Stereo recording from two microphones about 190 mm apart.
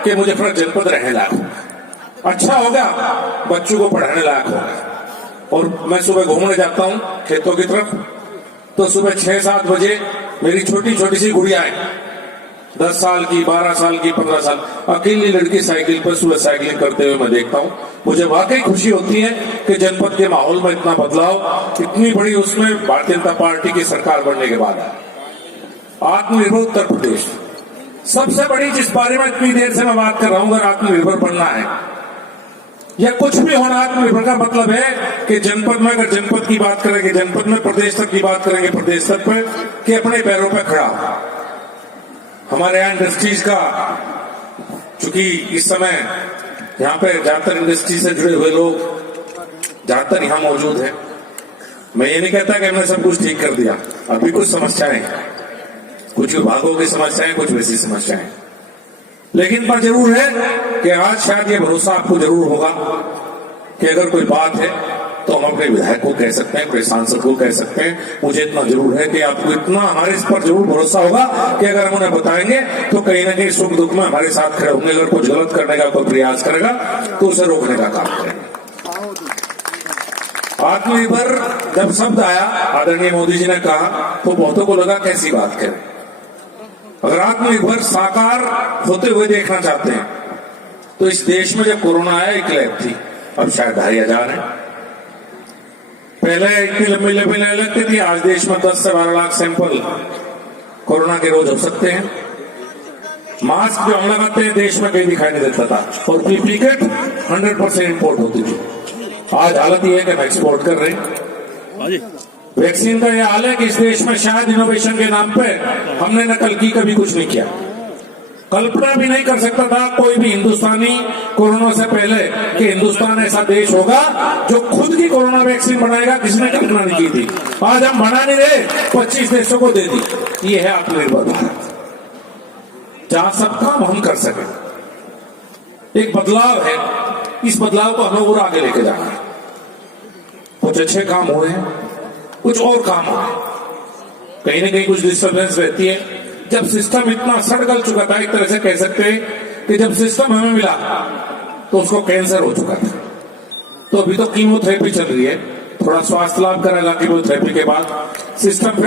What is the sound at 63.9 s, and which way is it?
A man's voice, 85° right.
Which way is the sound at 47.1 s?
85° right.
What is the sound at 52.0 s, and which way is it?
A man's voice, 85° right.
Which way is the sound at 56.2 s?
90° right.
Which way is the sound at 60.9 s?
80° right.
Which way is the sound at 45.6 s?
80° right.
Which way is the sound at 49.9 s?
90° right.